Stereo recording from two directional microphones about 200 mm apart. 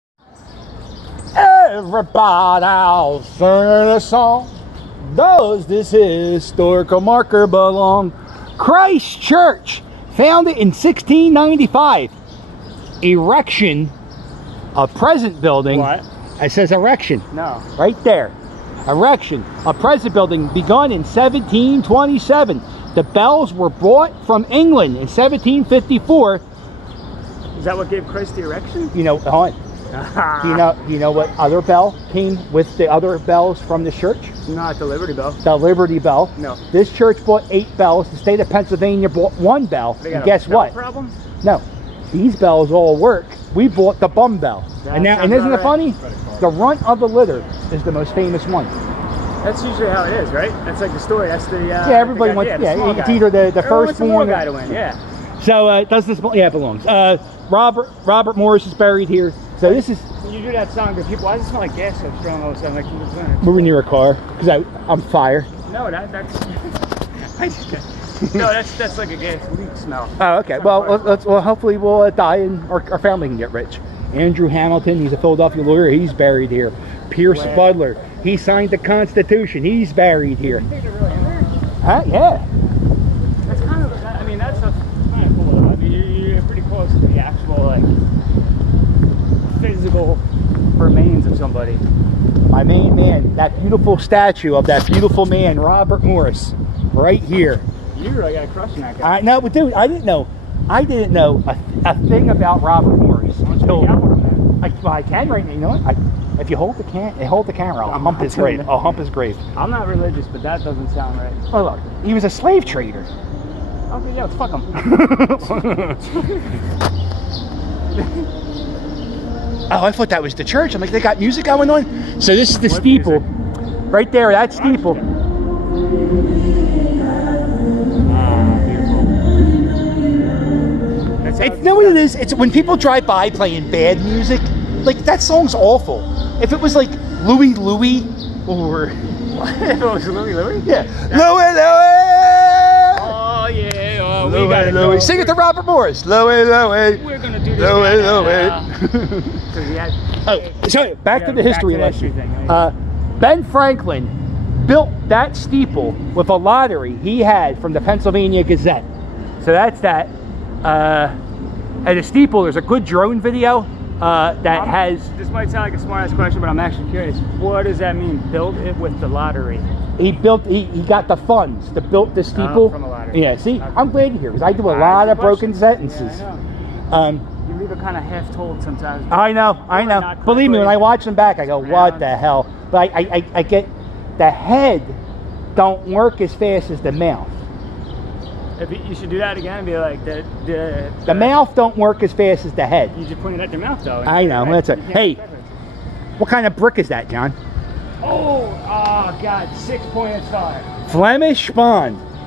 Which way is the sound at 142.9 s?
20° right (ahead or behind).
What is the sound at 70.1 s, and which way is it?
Speech, 5° right (ahead or behind).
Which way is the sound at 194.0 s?
30° right (ahead or behind).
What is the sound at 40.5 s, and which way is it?
Speech, 15° left (ahead or behind).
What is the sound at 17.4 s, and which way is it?
Speech, 20° right (ahead or behind).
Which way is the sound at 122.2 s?
40° right (ahead or behind).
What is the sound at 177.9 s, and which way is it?
A man's voice, 15° right (ahead or behind).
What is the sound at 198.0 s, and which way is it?
Speech, 45° right (ahead or behind).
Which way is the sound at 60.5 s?
40° right (ahead or behind).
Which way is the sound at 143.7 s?
45° right (ahead or behind).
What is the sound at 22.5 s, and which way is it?
Speech, 30° right (ahead or behind).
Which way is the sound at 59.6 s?
20° right (ahead or behind).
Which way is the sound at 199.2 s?
45° right (ahead or behind).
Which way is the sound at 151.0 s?
20° right (ahead or behind).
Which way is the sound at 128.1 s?
50° left (ahead or behind).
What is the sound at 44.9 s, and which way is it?
Speech, 45° right (ahead or behind).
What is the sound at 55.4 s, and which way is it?
Speech, 40° right (ahead or behind).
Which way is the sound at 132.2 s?
10° left (ahead or behind).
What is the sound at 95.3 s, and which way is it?
Speech, 35° left (ahead or behind).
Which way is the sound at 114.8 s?
5° right (ahead or behind).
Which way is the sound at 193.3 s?
40° right (ahead or behind).